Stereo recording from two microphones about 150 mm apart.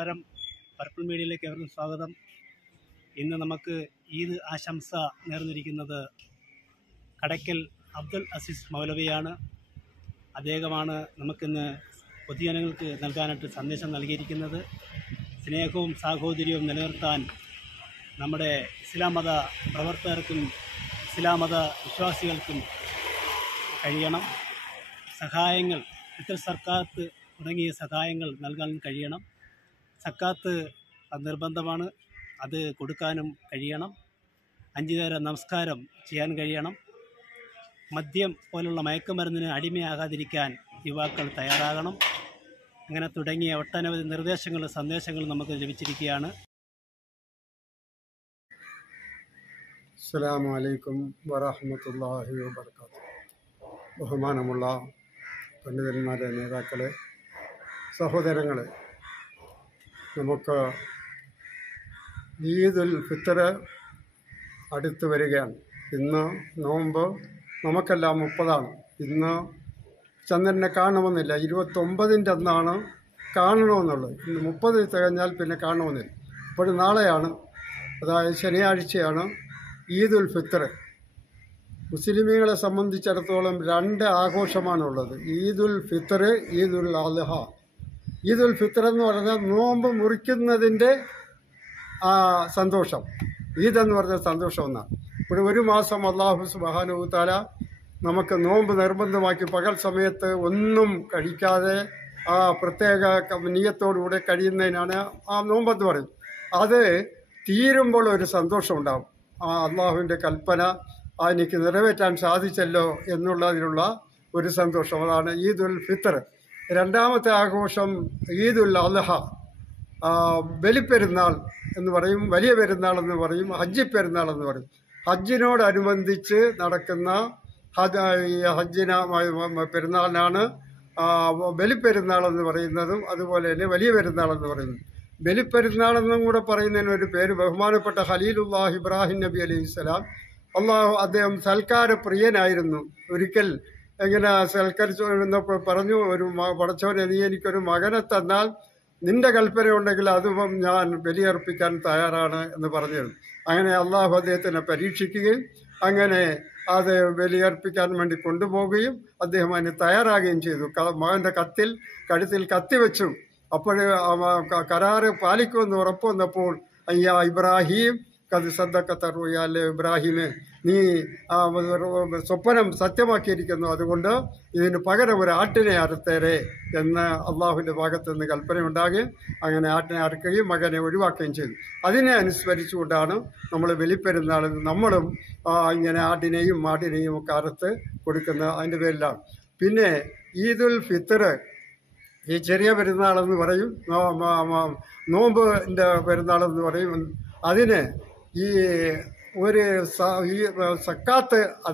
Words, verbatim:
Purple മീഡിയയിലേക്ക് ഏവർക്കും സ്വാഗതം. ഇന്ന് നമുക്ക് ഈദ് ആശംസ നേർന്നിരിക്കുന്നത് കടയ്ക്കൽ അബ്ദുൽ അസീസ് മൗലവിയാണ്. അദ്ദേഹമാണ് നമുക്കിന്ന് പൊതുജനങ്ങൾക്ക് നൽകാനായിട്ട് സന്ദേശം നൽകിയിരിക്കുന്നത്. സ്നേഹവും സാഹോദര്യവും നിലനിർത്താൻ നമ്മുടെ ഇസ്ലാം മത പ്രവർത്തകർക്കും ഇസ്ലാം മത വിശ്വാസികൾക്കും കഴിയണം. സഹായങ്ങൾ ഇത്തരം സക്കാത്ത് തുടങ്ങിയ സഹായങ്ങൾ നൽകാൻ കഴിയണം. സക്കാത്ത് നിർബന്ധമാണ്, അത് കൊടുക്കാനും കഴിയണം. അഞ്ചു നേരം നമസ്കാരം ചെയ്യാൻ കഴിയണം. മദ്യം പോലുള്ള മയക്കുമരുന്നിന് അടിമയാകാതിരിക്കാൻ യുവാക്കൾ തയ്യാറാകണം. അങ്ങനെ തുടങ്ങിയ ഒട്ടനവധി നിർദ്ദേശങ്ങളും സന്ദേശങ്ങളും നമുക്ക് ലഭിച്ചിരിക്കുകയാണ്. അസ്സലാമു അലൈക്കും വറഹ്മത്തുള്ളാഹി വബറകാതുഹു. ബഹുമാനമുള്ള പണ്ഡിതന്മാരെ, നേതാക്കളെ, സഹോദരങ്ങളെ, നമുക്ക് ഈദുൽ ഫിത്തർ അടുത്ത് വരികയാണ്. ഇന്ന് നോമ്പ് നമുക്കെല്ലാം മുപ്പതാണ്. ഇന്ന് ചന്ദ്രനെ കാണുമെന്നില്ല. ഇരുപത്തൊമ്പതിൻ്റെ അന്നാണ് കാണണമെന്നുള്ളത്. ഇന്ന് മുപ്പത് തികഞ്ഞാൽ പിന്നെ കാണുമെന്നില്ല. അപ്പോൾ നാളെയാണ്, അതായത് ശനിയാഴ്ചയാണ് ഈദുൽ ഫിത്തർ. മുസ്ലിമീങ്ങളെ സംബന്ധിച്ചിടത്തോളം രണ്ട് ആഘോഷമാണുള്ളത്: ഈദുൽ ഫിത്തർ, ഈദുൽ അദ്ഹ. ഈദുൽ ഫിത്തർ എന്ന് പറഞ്ഞാൽ നോമ്പ് മുറിക്കുന്നതിൻ്റെ സന്തോഷം. ഈദ് എന്ന് പറഞ്ഞ സന്തോഷം എന്നാണ്. ഇപ്പോൾ ഒരു മാസം അല്ലാഹു സുബ്ഹാനഹു വ തആല നമുക്ക് നോമ്പ് നിർബന്ധമാക്കി. പകൽ സമയത്ത് ഒന്നും കഴിക്കാതെ ആ പ്രത്യേക നിയ്യത്തോടുകൂടെ കഴിയുന്നതിനാണ് ആ നോമ്പെന്ന് പറയുന്നത്. അത് തീരുമ്പോൾ ഒരു സന്തോഷം ഉണ്ടാകും. ആ അള്ളാഹുവിൻ്റെ കൽപ്പന എനിക്ക് നിറവേറ്റാൻ സാധിച്ചല്ലോ എന്നുള്ളതിനുള്ള ഒരു സന്തോഷം. അതാണ് ഈദുൽ ഫിത്തർ. രണ്ടാമത്തെ ആഘോഷം ഈദുൽ അദ്ഹ, ബലിപ്പെരുന്നാൾ എന്ന് പറയും, വലിയ പെരുന്നാൾ എന്ന് പറയും, ഹജ്ജ് പെരുന്നാൾ എന്ന് പറയും. ഹജ്ജിനോടനുബന്ധിച്ച് നടക്കുന്ന ഹജ് ഹജ്ജിന പെരുന്നാളിനാണ് ബലിപ്പെരുന്നാൾ എന്ന് പറയുന്നതും അതുപോലെ തന്നെ വലിയ പെരുന്നാൾ എന്ന് പറയുന്നത്. ബലിപ്പെരുന്നാളെന്നും കൂടെ പറയുന്നതിന് ഒരു പേര് ബഹുമാനപ്പെട്ട ഖലീലുല്ലാഹ് ഇബ്രാഹിം നബി അലൈഹി സ്വലാം, അള്ളാഹു അദ്ദേഹം സൽക്കാര പ്രിയനായിരുന്നു. ഒരിക്കൽ എങ്ങനെ സൽക്കരിച്ചു എന്നപ്പോൾ പറഞ്ഞു, ഒരു പടച്ചവനെ, നീ എനിക്കൊരു മകനെ തന്നാൽ നിന്റെ കൽപ്പന ഉണ്ടെങ്കിൽ അതും ഞാൻ ബലിയർപ്പിക്കാൻ തയ്യാറാണ് എന്ന് പറഞ്ഞിരുന്നു. അങ്ങനെ അള്ളാഹു അദ്ദേഹത്തിനെ പരീക്ഷിക്കുകയും അങ്ങനെ അത് ബലിയർപ്പിക്കാൻ വേണ്ടി കൊണ്ടുപോവുകയും അദ്ദേഹം അതിന് തയ്യാറാകുകയും ചെയ്തു. മകൻ്റെ കത്തിൽ കഴുത്തിൽ കത്തി വെച്ചു. അപ്പോൾ കരാറ് പാലിക്കുമെന്ന് ഉറപ്പ് വന്നപ്പോൾ, അയ്യാ ഇബ്രാഹിം കത് സദ്ദഖത റുയ, അല്ലേ ഇബ്രാഹിമെ, നീ സ്വപ്നം സത്യമാക്കിയിരിക്കുന്നു, അതുകൊണ്ട് ഇതിന് പകരം ഒരു ആട്ടിനെ അറുത്തേരെ എന്ന് അള്ളാഹുവിൻ്റെ ഭാഗത്ത് നിന്ന് കൽപ്പനയുണ്ടാകുകയും അങ്ങനെ ആട്ടിനെ അറുക്കുകയും മകനെ ഒഴിവാക്കുകയും ചെയ്തു. അതിനെ അനുസ്മരിച്ചുകൊണ്ടാണ് നമ്മൾ ബലിപ്പെരുന്നാളിൽ നമ്മളും ഇങ്ങനെ ആട്ടിനെയും മാട്ടിനെയും ഒക്കെ അറുത്ത് കൊടുക്കുന്ന അതിൻ്റെ പേരിലാണ്. പിന്നെ ഈദുൽ ഫിത്തർ, ഈ ചെറിയ പെരുന്നാളെന്ന് പറയും, നോമ്പിൻ്റെ പെരുന്നാളെന്ന് പറയും. അതിന് ഈ ഒരു സക്കാത്ത്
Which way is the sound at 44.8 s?
20° right (ahead or behind).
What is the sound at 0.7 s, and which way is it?
Speech, 20° right (ahead or behind).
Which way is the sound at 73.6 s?
10° right (ahead or behind).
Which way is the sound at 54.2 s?
5° right (ahead or behind).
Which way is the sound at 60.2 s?
10° right (ahead or behind).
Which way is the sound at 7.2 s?
15° right (ahead or behind).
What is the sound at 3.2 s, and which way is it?
Speech, 20° right (ahead or behind).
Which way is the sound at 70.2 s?
10° right (ahead or behind).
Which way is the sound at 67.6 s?
10° right (ahead or behind).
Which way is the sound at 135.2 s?
10° right (ahead or behind).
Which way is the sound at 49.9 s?
10° right (ahead or behind).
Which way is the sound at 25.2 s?
20° right (ahead or behind).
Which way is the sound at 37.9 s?
20° right (ahead or behind).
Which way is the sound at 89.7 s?
10° right (ahead or behind).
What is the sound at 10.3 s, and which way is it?
Speech, 20° right (ahead or behind).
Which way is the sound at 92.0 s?
10° right (ahead or behind).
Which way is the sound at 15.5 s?
15° right (ahead or behind).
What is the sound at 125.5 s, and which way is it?
A man's voice, 10° right (ahead or behind).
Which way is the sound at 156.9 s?
10° right (ahead or behind).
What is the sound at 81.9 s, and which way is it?
Speech, 10° right (ahead or behind).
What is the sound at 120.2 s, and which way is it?
A man's voice, 5° right (ahead or behind).